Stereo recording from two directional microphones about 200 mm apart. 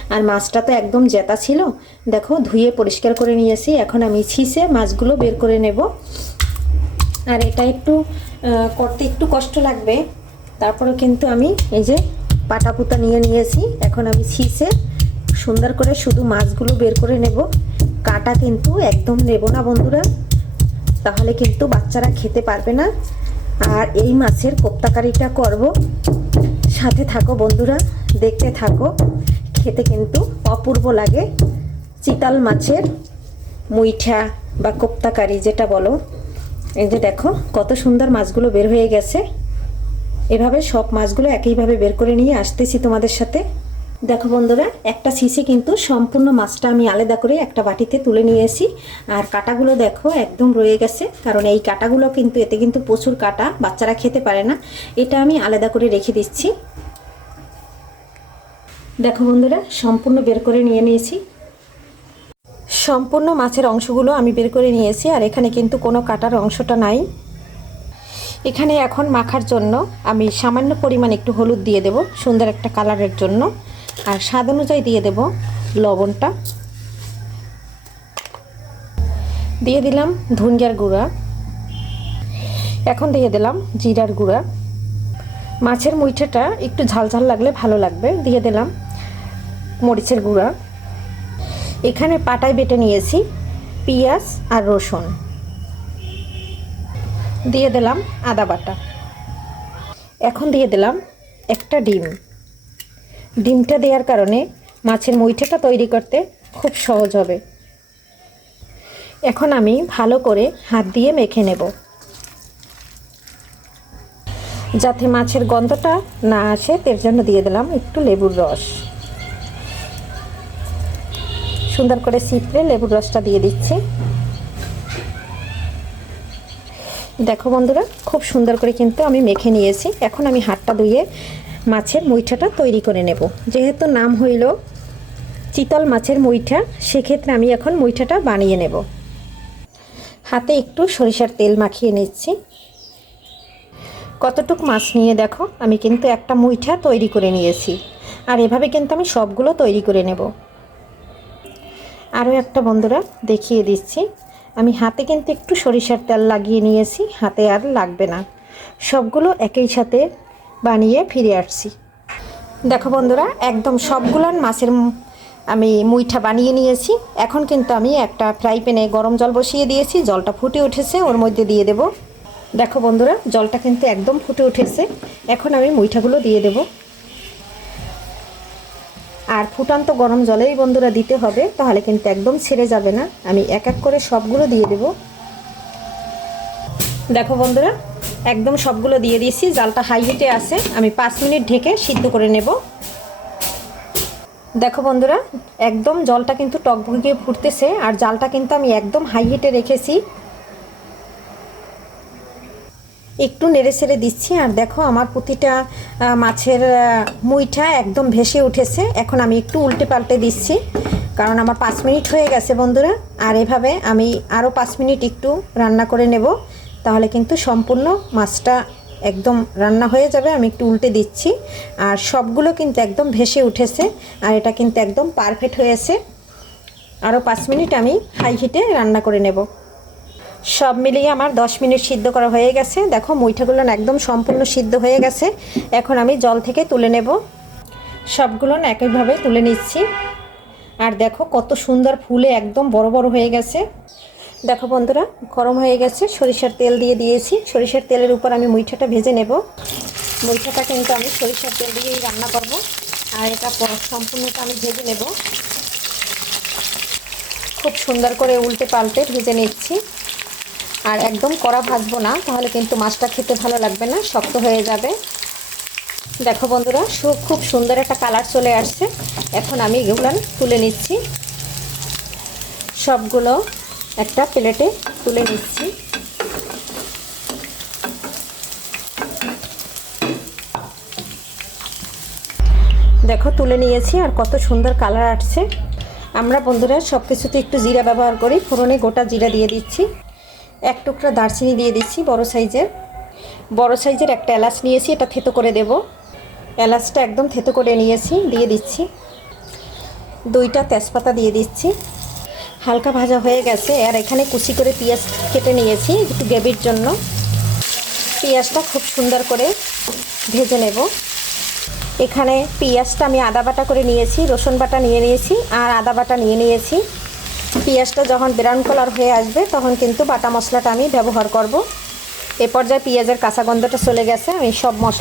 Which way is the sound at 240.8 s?
25° left (ahead or behind).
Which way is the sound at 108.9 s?
10° left (ahead or behind).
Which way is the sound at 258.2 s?
15° left (ahead or behind).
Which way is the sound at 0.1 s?
25° left (ahead or behind).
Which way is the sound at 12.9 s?
10° left (ahead or behind).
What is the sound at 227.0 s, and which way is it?
A woman's voice, 25° left (ahead or behind).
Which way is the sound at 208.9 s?
20° left (ahead or behind).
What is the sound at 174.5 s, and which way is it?
Speech, 35° left (ahead or behind).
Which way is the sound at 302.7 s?
20° left (ahead or behind).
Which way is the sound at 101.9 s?
15° right (ahead or behind).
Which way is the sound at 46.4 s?
30° left (ahead or behind).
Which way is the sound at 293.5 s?
25° left (ahead or behind).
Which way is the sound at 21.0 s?
10° left (ahead or behind).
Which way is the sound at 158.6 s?
10° right (ahead or behind).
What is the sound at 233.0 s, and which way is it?
A woman's voice, 20° left (ahead or behind).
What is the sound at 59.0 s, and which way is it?
A woman's voice, 30° left (ahead or behind).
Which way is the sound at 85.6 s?
5° left (ahead or behind).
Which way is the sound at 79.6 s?
Centre (ahead or behind).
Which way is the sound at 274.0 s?
15° left (ahead or behind).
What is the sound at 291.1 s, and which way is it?
Speech, 20° left (ahead or behind).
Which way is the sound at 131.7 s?
10° right (ahead or behind).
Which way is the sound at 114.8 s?
15° left (ahead or behind).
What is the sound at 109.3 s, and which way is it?
Speech, 5° left (ahead or behind).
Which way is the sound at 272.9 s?
25° left (ahead or behind).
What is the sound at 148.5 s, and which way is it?
A woman's voice, 5° left (ahead or behind).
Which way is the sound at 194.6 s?
10° left (ahead or behind).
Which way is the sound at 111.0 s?
10° left (ahead or behind).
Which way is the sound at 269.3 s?
20° left (ahead or behind).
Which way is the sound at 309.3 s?
15° left (ahead or behind).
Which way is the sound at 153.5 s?
10° left (ahead or behind).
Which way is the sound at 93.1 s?
5° left (ahead or behind).